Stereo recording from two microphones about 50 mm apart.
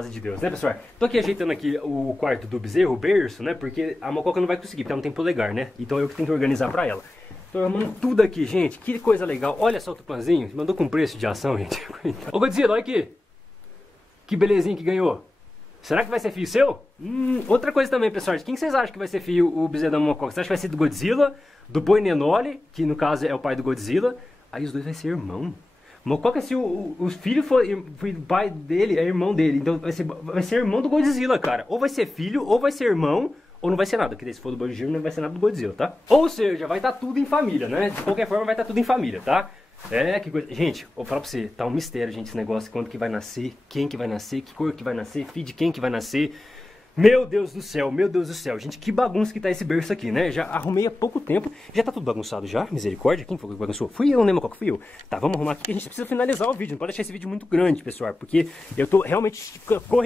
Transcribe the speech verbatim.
de Deus, né, pessoal? Tô aqui ajeitando aqui o quarto do bezerro, o berço, né? Porque a Mococa não vai conseguir, porque ela não tem polegar, né? Então eu que tenho que organizar pra ela. Tô arrumando tudo aqui, gente. Que coisa legal. Olha só o Tupãzinho. Mandou com preço de ação, gente. Ô, Godzilla, olha aqui. Que belezinha que ganhou. Será que vai ser filho seu? Hum, outra coisa também, pessoal. De quem vocês acham que vai ser filho o bezerro da Mococa? Você acha que vai ser do Godzilla? Do Boi Nenoli, que no caso é o pai do Godzilla. Aí os dois vai ser irmão. Mococa, se o, o, o filho for o pai dele, é irmão dele. Então vai ser, vai ser irmão do Godzilla, cara. Ou vai ser filho, ou vai ser irmão, ou não vai ser nada. Porque se for do Boi Giro, não vai ser nada do Godzilla, tá? Ou seja, vai estar tudo em família, né? De qualquer forma, vai estar tudo em família, tá? É, que coisa... Gente, vou falar pra você, tá um mistério, gente, esse negócio. Quando que vai nascer, quem que vai nascer, que cor que vai nascer, filho de quem que vai nascer. Meu Deus do céu, meu Deus do céu. Gente, que bagunça que tá esse berço aqui, né? Já arrumei há pouco tempo. Já tá tudo bagunçado já? Misericórdia. Quem foi que bagunçou? Fui eu, né, Mococa? Fui eu. Tá, vamos arrumar aqui que a gente precisa finalizar o vídeo. Não pode deixar esse vídeo muito grande, pessoal. Porque eu tô realmente correndo.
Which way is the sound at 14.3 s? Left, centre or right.
Centre.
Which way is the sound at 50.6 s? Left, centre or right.
Left.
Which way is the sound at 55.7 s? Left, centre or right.
Left.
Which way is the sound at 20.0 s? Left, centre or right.
Centre.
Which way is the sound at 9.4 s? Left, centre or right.
Centre.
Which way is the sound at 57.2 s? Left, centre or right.
Left.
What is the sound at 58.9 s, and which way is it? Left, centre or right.
Speech, left.